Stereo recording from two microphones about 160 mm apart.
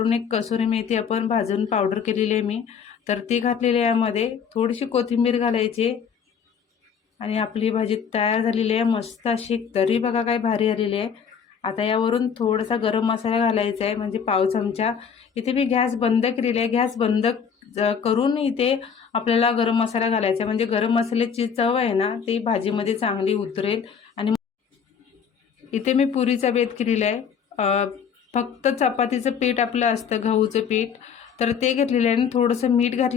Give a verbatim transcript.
एक कसुरी मेथी आपण भाजून पावडर केलेली आहे मी, तर ती घातलेली आहे यामध्ये. थोडीशी कोथिंबीर घालायची आणि आपली भाजी तयार झालेली आहे. मस्त अशी तरी बघा काय भारी आलेली आहे. आता यावरून थोडासा गरम मसाला घालायचा आहे, म्हणजे पाव चमचा. इथे मी गॅस बंद केलेला आहे. गॅस बंद करून इथे आपल्याला गरम मसाला घालायचा आहे, म्हणजे गरम मसाल्याची चव आहे ना ती भाजीमध्ये चांगली उतरेल. आणि इथे मी पुरीचा बेत केलेला आहे. फक्त चपातीचं पीठ आपलं असतं, गहूचं पीठ, तर ते घेतलेलं आहे आणि थोडंसं मीठ घातलं.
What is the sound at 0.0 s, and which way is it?
Speech, 40° left (ahead or behind).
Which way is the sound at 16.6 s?
40° left (ahead or behind).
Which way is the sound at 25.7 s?
45° left (ahead or behind).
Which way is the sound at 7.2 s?
40° left (ahead or behind).